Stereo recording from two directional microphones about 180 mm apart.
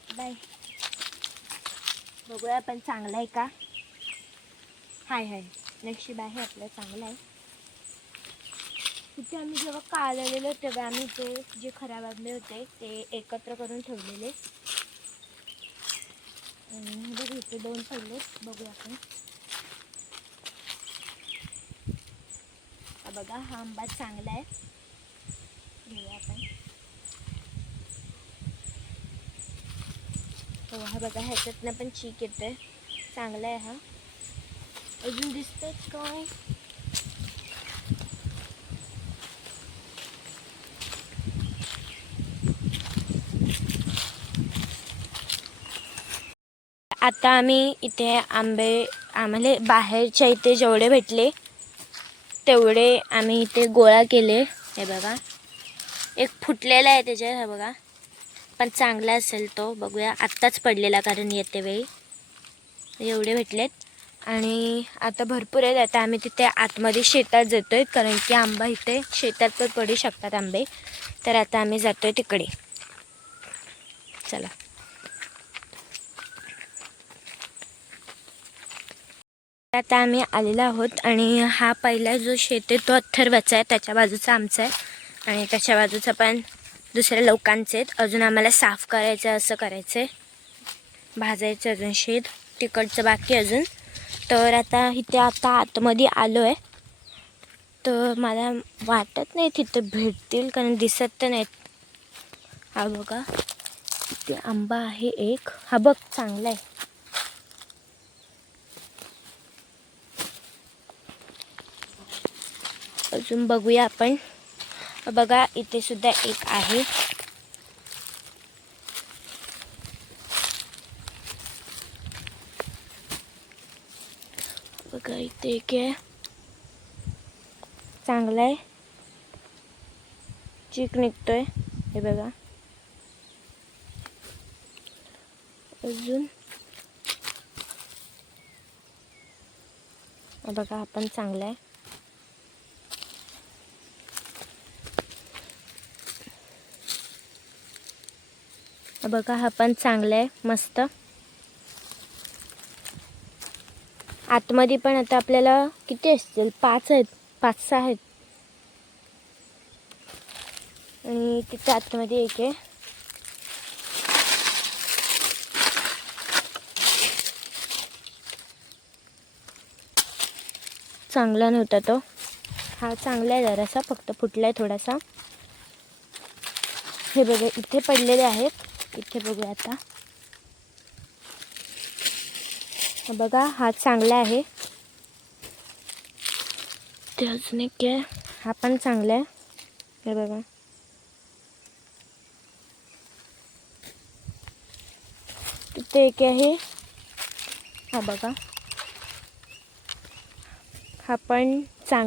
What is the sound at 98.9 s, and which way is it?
Speech, 15° right (ahead or behind).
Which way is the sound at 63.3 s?
Centre (ahead or behind).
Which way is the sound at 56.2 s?
5° left (ahead or behind).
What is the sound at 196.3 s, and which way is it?
Speech, 25° left (ahead or behind).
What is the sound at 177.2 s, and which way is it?
Speech, centre (ahead or behind).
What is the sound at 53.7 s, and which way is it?
Speech, 30° right (ahead or behind).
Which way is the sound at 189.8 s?
Centre (ahead or behind).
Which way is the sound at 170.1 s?
40° left (ahead or behind).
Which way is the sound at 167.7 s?
35° left (ahead or behind).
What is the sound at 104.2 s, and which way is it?
Speech, 15° right (ahead or behind).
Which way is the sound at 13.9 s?
5° right (ahead or behind).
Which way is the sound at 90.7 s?
15° left (ahead or behind).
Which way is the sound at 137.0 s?
5° left (ahead or behind).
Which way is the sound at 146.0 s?
65° left (ahead or behind).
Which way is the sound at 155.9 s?
20° right (ahead or behind).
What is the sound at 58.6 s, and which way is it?
Speech, 5° left (ahead or behind).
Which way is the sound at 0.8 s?
Centre (ahead or behind).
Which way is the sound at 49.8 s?
20° right (ahead or behind).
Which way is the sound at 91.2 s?
5° left (ahead or behind).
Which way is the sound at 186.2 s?
5° left (ahead or behind).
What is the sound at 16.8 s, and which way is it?
Speech, 15° right (ahead or behind).